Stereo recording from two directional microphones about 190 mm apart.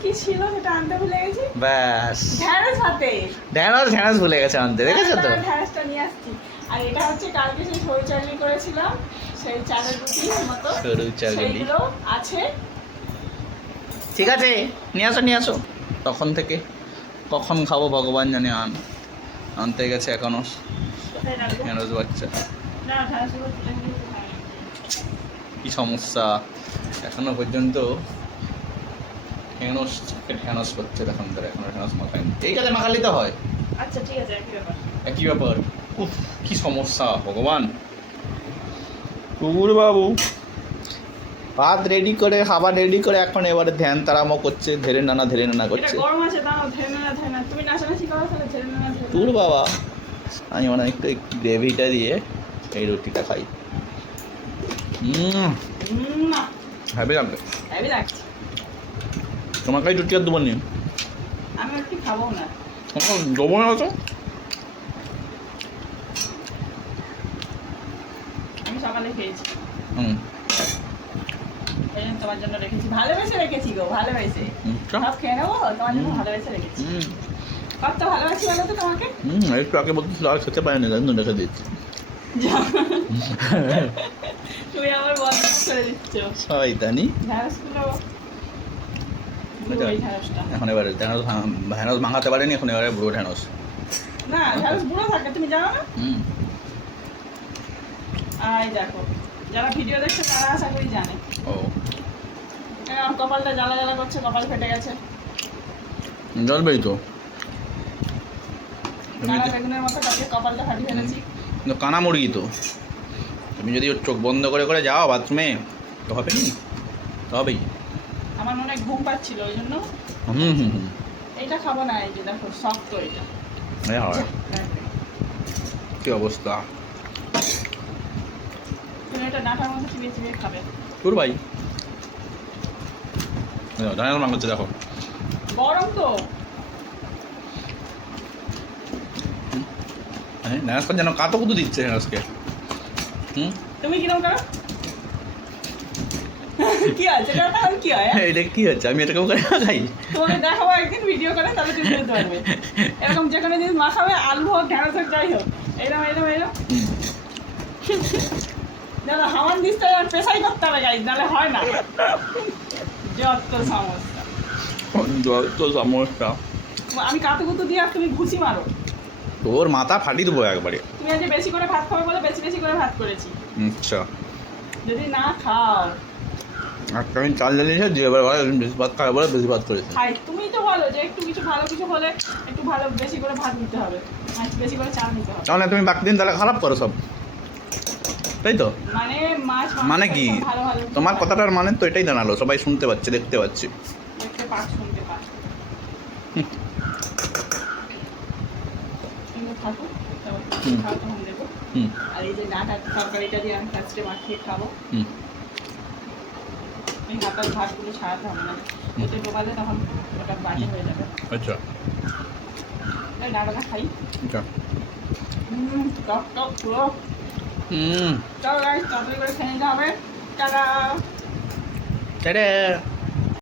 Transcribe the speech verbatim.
কি ছিল সেটা আনতে ভুলে গেছি। ব্যাস ঢ্যাঁড়স ভাতে ঢ্যাঁড়স ঢ্যাঁড়স ভুলে গেছে আনতে, দেখেছো তো? ঢ্যাঁড়সটা নিয়ে আসছি। আর এটা হচ্ছে কালকে সেই সরু চালনি করেছিলাম, সেই চালের রুটির মতো সরু চালনি, সেইগুলো আছে। ঠিক আছে, নিয়ে আসো নিয়ে আসো। তখন থেকে কখন খাবো ভগবান জানে, আন আনতে গেছে এখনো ঢ্যাঁড়স বাচ্চা। কি সমস্যা, এখনো পর্যন্ত ঢ্যাঁড়স ঢ্যাঁড়স করছে, তখন ধরে এখনো ঢ্যাঁড়স মাখায়নি। এই কাজে মাখালে তো হয়। আচ্ছা ঠিক আছে, একই ব্যাপার একই ব্যাপার। উফ কি সমস্যা ভগবান। কুকুর বাবু ভাত রেডি করে, খাবার রেডি করে এখন এবারে ধ্যান তারামো করছে, ধেরে নানা ধেরে নানা করছে। তোর বাবা, আমি মানে একটু গ্রেভিটা দিয়ে এই রুটিটা খাই। হুম হ্যাভি লাগবে, হ্যাভি লাগছে। তোমাকে এই রুটি আর দেবো নি, আমি রুটি খাবো না। দেবো না তো, আমি সকালে খেয়েছি। হুম তোমার জন্য রেখেছি, ভালোবেসে রেখেছি গো, ভালোবেসে সব খেয়ে নেবো, তোমার জন্য ভালোবেসে রেখেছি। কত ভালোবাসি বলো তো তোমাকে। হুম একটু আগে বলছিল আর খেতে পারি না, জানো রেখে দিচ্ছি। তুমি আমার বন্ধ করে দিচ্ছ শয়তানি। ঢ্যাঁড়সগুলো এখন এবারে ঢ্যাঁড়স ঢ্যাঁড়স ভাঙাতে পারেনি, এখন এবারে বুড়ো ঢ্যাঁড়স। না ঢ্যাঁড়স বুড়ো থাকে, তুমি জানো না? হুম আই দেখো, যারা ভিডিও দেখছে তারা আশা করি জানে। ও আমার কপালটা জ্বালা জ্বালা করছে, কপাল ফেটে গেছে। জ্বলবেই তো, বেগুনের মতো কাটিয়ে কপালটা ফাটিয়ে ফেলেছি। কিন্তু কানা মুরগি তো, তুমি যদি চোখ বন্ধ করে করে যাও বাথরুমে তো হবে নি, তো হবেই। আমার মনে ঘুম পাচ্ছিল ওই জন্য। হুম হুম হুম এইটা খাবো না, এই যে দেখো শক্ত এটা। কি অবস্থা, তুমি এটা ডাঁটার মধ্যে চিবিয়ে চিবিয়ে খাবে। তোর ভাই ঢ্যাঁড়স মাংস দেখো গরম তো, ঢ্যাঁড়স যেন কাতো কুতু দিচ্ছে ঢ্যাঁড়সকে। হুম তুমি কিরকম করো, কি আছে এটা, তাহলে কি হয়? এটা কি হচ্ছে, আমি এরকম করে খাই। তোমাকে দেখাবো একদিন ভিডিও করে, তাহলে তুমি বুঝতে পারবে। এরকম যে কোনো জিনিস মাখাবে, আলু হোক ঢ্যাঁড়স হোক যাই হোক, এরকম এরকম এরকম দাদা হামান দিতে আর পেশাই করতে হবে গাইজ, নাহলে হয় না। যত সমস্যা যত সমস্যা, আমি কাতু কুতু দিয়ে আর তুমি ঘুষি মারো, তোর মাথা ফাটিয়ে দেবো একবারে। তুমি আজ বেশি করে ভাত খাবে বলে বেশি বেশি করে ভাত করেছি। আচ্ছা যদি না খাও, একটা আমি চাল জ্বালিয়েছি, যে এবার বেশি ভাত খাবে বলে বেশি ভাত করেছি। খাই তুমি তো বলো যে একটু কিছু ভালো কিছু হলে একটু ভালো বেশি করে ভাত নিতে হবে, বেশি করে চাল নিতে হবে। তাহলে তুমি বাকি দিন তাহলে খারাপ করো সব, তাই তো? মানে মাছ মানে কি তোমার কথাটার মানে তো এটাই জানালো, সবাই শুনতে পাচ্ছে, দেখতে পাচ্ছে। দেখতে পাচ্ছ, শুনতে পাচ্ছ। কিন্তু থাকো, হুম খাও তখন দেবো। হুম আর এই যে ডাঁটার তরকারিটা দিয়ে আমি কাঁচড়ে মাখিয়ে খাবো। হুম এই হাতার ভাতগুলো ছাড়াতে হবে না, ওতে ডোবালে তখন ওটা বাটি হয়ে যাবে। আচ্ছা এই ডাঁটাটা খাই। আচ্ছা হুম টক টক পুরো। হুম চলো গাইস, তাড়াতাড়ি করে খেয়ে নিতে হবে। Tata tata.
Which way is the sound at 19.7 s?
Centre (ahead or behind).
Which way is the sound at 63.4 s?
10° left (ahead or behind).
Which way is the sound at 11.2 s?
5° right (ahead or behind).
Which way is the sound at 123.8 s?
15° left (ahead or behind).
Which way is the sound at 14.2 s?
15° left (ahead or behind).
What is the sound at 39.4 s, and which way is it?
Speech, 10° left (ahead or behind).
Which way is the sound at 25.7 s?
5° left (ahead or behind).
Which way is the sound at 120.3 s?
15° left (ahead or behind).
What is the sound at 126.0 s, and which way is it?
A man's voice, 10° left (ahead or behind).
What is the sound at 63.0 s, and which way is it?
Speech, 5° left (ahead or behind).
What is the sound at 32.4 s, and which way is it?
Speech, 15° right (ahead or behind).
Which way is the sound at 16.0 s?
15° left (ahead or behind).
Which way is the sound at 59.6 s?
20° left (ahead or behind).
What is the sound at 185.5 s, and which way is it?
A man's voice, 15° left (ahead or behind).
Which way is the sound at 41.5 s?
20° left (ahead or behind).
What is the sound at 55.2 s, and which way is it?
Speech, 20° left (ahead or behind).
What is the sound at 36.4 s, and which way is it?
Speech, 10° right (ahead or behind).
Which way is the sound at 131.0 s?
10° left (ahead or behind).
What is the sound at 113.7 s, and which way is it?
A man's voice, 5° left (ahead or behind).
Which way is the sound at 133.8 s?
5° left (ahead or behind).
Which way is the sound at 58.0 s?
20° left (ahead or behind).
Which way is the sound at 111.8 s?
5° left (ahead or behind).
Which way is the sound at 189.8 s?
10° left (ahead or behind).